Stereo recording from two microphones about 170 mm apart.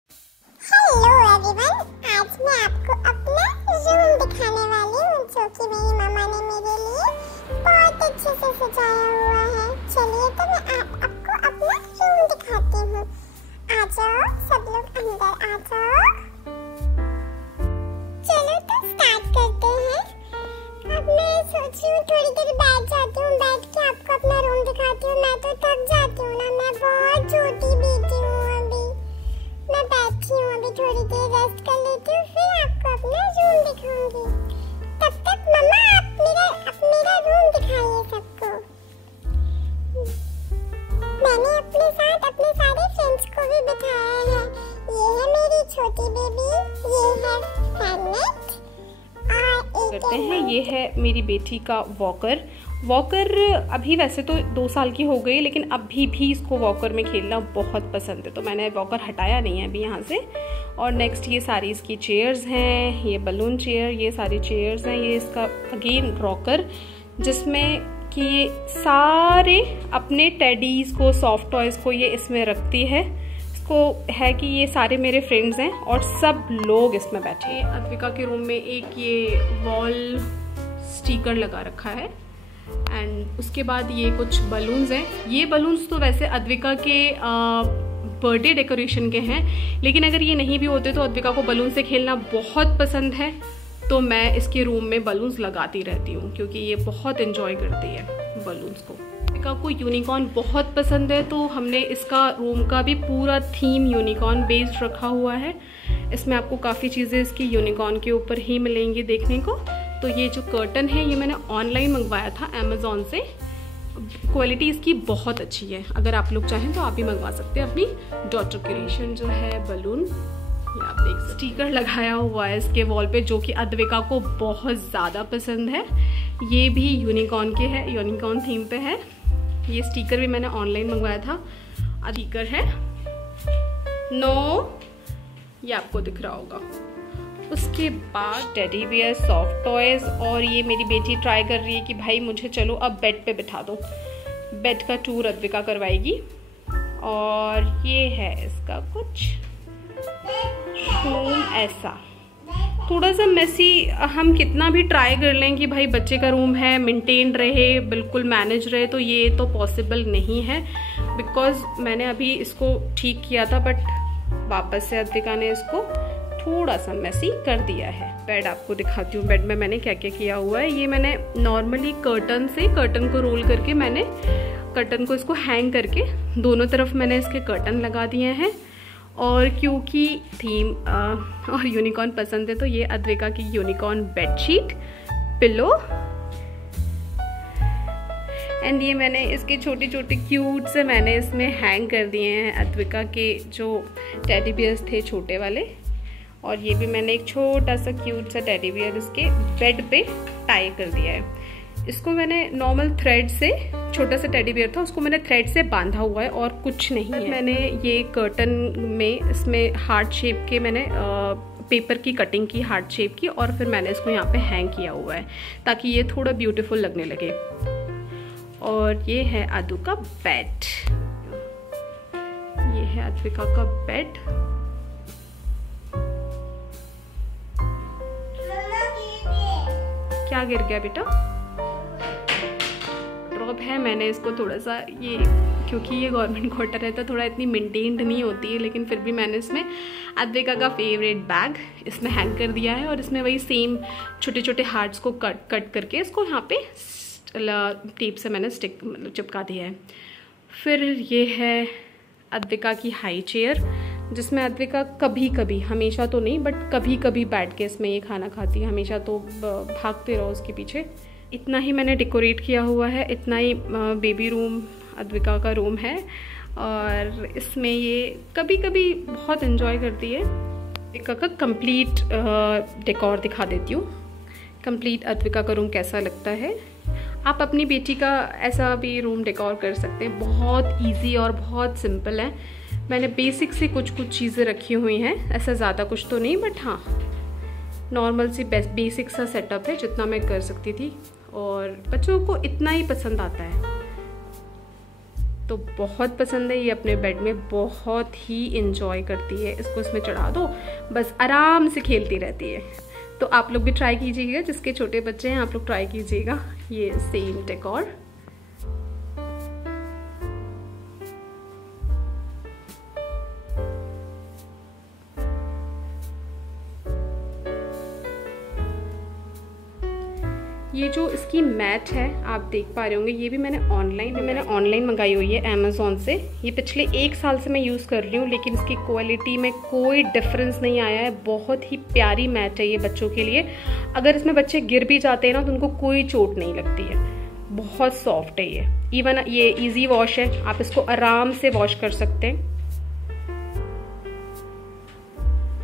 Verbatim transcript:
Hello everyone, आज मैं आपको अपना रूम दिखाने वाली हूँ जो कि मेरी मामा ने मेरे लिए बहुत अच्छे से सजाया हुआ है। चलिए तो मैं आप, आपको अपना रूम दिखाती हूँ। आ जाओ सब लोग अंदर आ जाओ। चलो तो स्टार्ट करते हैं। अब मैं सोच रही हूँ थोड़ी देर बैठ जाती हूँ, बैठ के आपको अपना रूम दिखाती हूँ। मैं तो थक जाती हूँ ना, मैं बहुत छोटी बेटी हूँ। अभी मैं बैठी हूँ, अभी थोड़ी देर रेस्ट कर लेती हूँ, फिर आपको अपना रूम दिखाऊंगी। तब तक मम्मा आप मेरा आप मेरा रूम दिखाइए सबको। मैंने अपने साथ अपने सारे फ्रेंड्स को भी बिठाया है। ये है मेरी छोटी बेबी, ये है फैननेट और करते हैं ये है मेरी बेटी का वॉकर। वॉकर अभी वैसे तो दो साल की हो गई, लेकिन अभी भी इसको वॉकर में खेलना बहुत पसंद है, तो मैंने वॉकर हटाया नहीं है अभी यहाँ से। और नेक्स्ट ये सारी इसकी चेयर्स हैं, ये बलून चेयर, ये सारी चेयर्स हैं। ये इसका अगेन रॉकर जिसमें कि ये सारे अपने टेडीज़ को, सॉफ्ट टॉयज़ को ये इसमें रखती है। इसको है कि ये सारे मेरे फ्रेंड्स हैं और सब लोग इसमें बैठे हैं। अद्विका के रूम में एक ये वॉल स्टिकर लगा रखा है एंड उसके बाद ये कुछ बलून्स हैं। ये बलून्स तो वैसे अद्विका के बर्थडे डेकोरेशन के हैं, लेकिन अगर ये नहीं भी होते तो अद्विका को बलून से खेलना बहुत पसंद है, तो मैं इसके रूम में बलून्स लगाती रहती हूँ क्योंकि ये बहुत एंजॉय करती है बलून्स को। अद्विका को यूनिकॉर्न बहुत पसंद है, तो हमने इसका रूम का भी पूरा थीम यूनिकॉर्न बेस्ड रखा हुआ है। इसमें आपको काफ़ी चीज़ें इसकी यूनिकॉर्न के ऊपर ही मिलेंगी देखने को। तो ये जो कर्टन है ये मैंने ऑनलाइन मंगवाया था अमेज़ॉन से। क्वालिटी इसकी बहुत अच्छी है, अगर आप लोग चाहें तो आप भी मंगवा सकते हैं अपनी डॉटर के लिए। जो है बलून, ये आप देख सकते, स्टिकर लगाया हुआ है इसके वॉल पे जो कि अद्विका को बहुत ज़्यादा पसंद है। ये भी यूनिकॉर्न के है, यूनिकॉर्न थीम पे है। ये स्टिकर भी मैंने ऑनलाइन मंगवाया था। स्टिकर है नो, ये आपको दिख रहा होगा। उसके बाद टेडी बियर, सॉफ्ट टॉयज़, और ये मेरी बेटी ट्राई कर रही है कि भाई मुझे चलो अब बेड पे बिठा दो। बेड का टूर अद्विका करवाएगी। और ये है इसका कुछ रूम ऐसा, थोड़ा सा मेसी। हम कितना भी ट्राई कर लें कि भाई बच्चे का रूम है, मेंटेन रहे, बिल्कुल मैनेज रहे, तो ये तो पॉसिबल नहीं है। बिकॉज मैंने अभी इसको ठीक किया था, बट वापस से अद्विका ने इसको थोड़ा सा मेसी कर दिया है। बेड आपको दिखाती हूँ, बेड में मैंने क्या क्या किया हुआ है। ये मैंने नॉर्मली कर्टन से, कर्टन को रोल करके मैंने कर्टन को इसको हैंग करके दोनों तरफ मैंने इसके कर्टन लगा दिए हैं। और क्योंकि थीम आ, और यूनिकॉर्न पसंद है, तो ये अद्विका की यूनिकॉर्न बेडशीट, पिलो एंड ये मैंने इसके छोटे छोटे क्यूट से मैंने इसमें हैंग कर दिए हैं अद्विका के जो टेडी बियर्स थे छोटे वाले। और ये भी मैंने एक छोटा सा क्यूट सा टेडी बियर इसके बेड पे टाई कर दिया है। इसको मैंने नॉर्मल थ्रेड से, छोटा सा टेडी बियर था उसको मैंने थ्रेड से बांधा हुआ है और कुछ नहीं है। मैंने ये कर्टन में इसमें हार्ट शेप के मैंने आ, पेपर की कटिंग की हार्ट शेप की और फिर मैंने इसको यहाँ पे हैंग किया हुआ है ताकि ये थोड़ा ब्यूटीफुल लगने लगे। और ये है आदू का बेड, ये है अद्विका का बेड। क्या गिर गया बेटा? ड्रॉप है। मैंने इसको थोड़ा सा ये, क्योंकि ये गवर्नमेंट क्वार्टर है तो थोड़ा इतनी मेंटेन्ड नहीं होती है, लेकिन फिर भी मैंने इसमें अद्विका का फेवरेट बैग इसमें हैंग कर दिया है और इसमें वही सेम छोटे छोटे हार्ट्स को कट कट करके इसको यहाँ पे टेप से मैंने स्टिक मतलब चिपका दिया है। फिर ये है अद्विका की हाई चेयर जिसमें अद्विका कभी कभी, हमेशा तो नहीं बट कभी कभी बैठ के इसमें ये खाना खाती है। हमेशा तो भागते रहो उसके पीछे। इतना ही मैंने डेकोरेट किया हुआ है, इतना ही बेबी रूम अद्विका का रूम है और इसमें ये कभी कभी बहुत एंजॉय करती है। अद्विका का कंप्लीट डेकोर दिखा देती हूँ, कंप्लीट अद्विका का रूम कैसा लगता है। आप अपनी बेटी का ऐसा भी रूम डेकोर कर सकते हैं, बहुत इजी और बहुत सिंपल है। मैंने बेसिक से कुछ कुछ चीज़ें रखी हुई हैं, ऐसा ज़्यादा कुछ तो नहीं बट हाँ नॉर्मल सी बेसिक सा सेटअप है जितना मैं कर सकती थी और बच्चों को इतना ही पसंद आता है तो बहुत पसंद है। ये अपने बेड में बहुत ही इंजॉय करती है, इसको इसमें चढ़ा दो बस आराम से खेलती रहती है। तो आप लोग भी ट्राई कीजिएगा, जिसके छोटे बच्चे हैं आप लोग ट्राई कीजिएगा ये सेम डेकोर। ये जो इसकी मैट है आप देख पा रहे होंगे, ये भी मैंने ऑनलाइन मैंने ऑनलाइन मंगाई हुई है अमेज़ॉन से। ये पिछले एक साल से मैं यूज़ कर रही हूँ लेकिन इसकी क्वालिटी में कोई डिफरेंस नहीं आया है। बहुत ही प्यारी मैट है ये बच्चों के लिए। अगर इसमें बच्चे गिर भी जाते हैं ना तो उनको कोई चोट नहीं लगती है, बहुत सॉफ्ट है ये। इवन ये इजी वॉश है, आप इसको आराम से वॉश कर सकते हैं।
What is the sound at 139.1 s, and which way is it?
A woman's voice, 10° right (ahead or behind).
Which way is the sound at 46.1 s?
30° left (ahead or behind).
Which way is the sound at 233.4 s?
Centre (ahead or behind).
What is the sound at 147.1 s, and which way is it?
Speech, 5° right (ahead or behind).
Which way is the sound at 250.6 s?
5° right (ahead or behind).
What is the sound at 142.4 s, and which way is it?
Speech, 5° right (ahead or behind).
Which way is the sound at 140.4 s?
60° right (ahead or behind).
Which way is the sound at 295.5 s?
5° right (ahead or behind).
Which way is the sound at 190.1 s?
Centre (ahead or behind).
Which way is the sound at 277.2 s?
Centre (ahead or behind).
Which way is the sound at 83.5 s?
Centre (ahead or behind).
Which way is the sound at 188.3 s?
5° right (ahead or behind).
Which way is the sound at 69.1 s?
10° right (ahead or behind).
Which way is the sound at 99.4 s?
Centre (ahead or behind).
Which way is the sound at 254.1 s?
Centre (ahead or behind).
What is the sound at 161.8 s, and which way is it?
A woman's voice, 5° right (ahead or behind).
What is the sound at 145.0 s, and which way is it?
Speech, centre (ahead or behind).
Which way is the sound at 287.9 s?
5° right (ahead or behind).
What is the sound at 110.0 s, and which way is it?
A woman's voice, centre (ahead or behind).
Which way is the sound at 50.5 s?
10° right (ahead or behind).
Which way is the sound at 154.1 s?
5° right (ahead or behind).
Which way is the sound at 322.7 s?
5° right (ahead or behind).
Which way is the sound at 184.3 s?
5° right (ahead or behind).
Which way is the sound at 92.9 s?
Centre (ahead or behind).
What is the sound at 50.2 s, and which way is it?
A woman's voice, 25° left (ahead or behind).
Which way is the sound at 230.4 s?
Centre (ahead or behind).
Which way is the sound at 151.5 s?
10° right (ahead or behind).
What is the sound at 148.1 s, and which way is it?
Speech, 5° right (ahead or behind).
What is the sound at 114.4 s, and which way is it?
A woman's voice, 5° right (ahead or behind).